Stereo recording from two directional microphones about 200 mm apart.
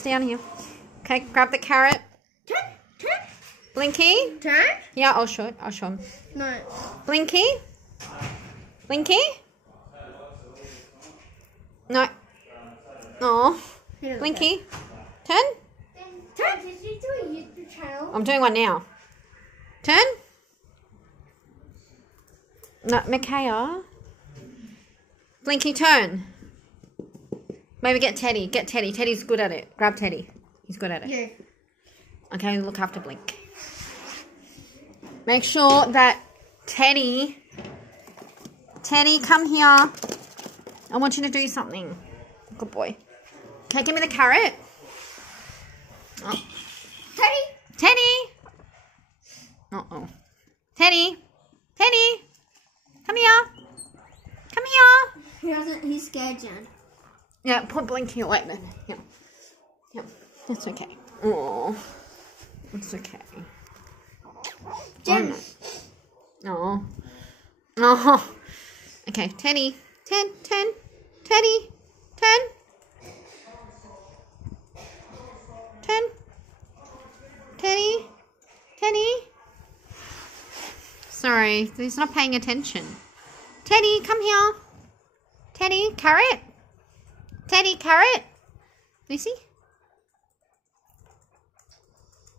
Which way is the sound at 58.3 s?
20° left (ahead or behind).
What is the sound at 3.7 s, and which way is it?
Speech, 5° right (ahead or behind).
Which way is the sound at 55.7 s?
90° left.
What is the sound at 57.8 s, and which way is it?
A child's voice, 5° right (ahead or behind).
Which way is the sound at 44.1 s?
Centre (ahead or behind).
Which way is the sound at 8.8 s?
5° right (ahead or behind).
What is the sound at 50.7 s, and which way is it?
A child's voice, centre (ahead or behind).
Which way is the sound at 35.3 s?
25° left (ahead or behind).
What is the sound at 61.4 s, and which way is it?
A child's voice, centre (ahead or behind).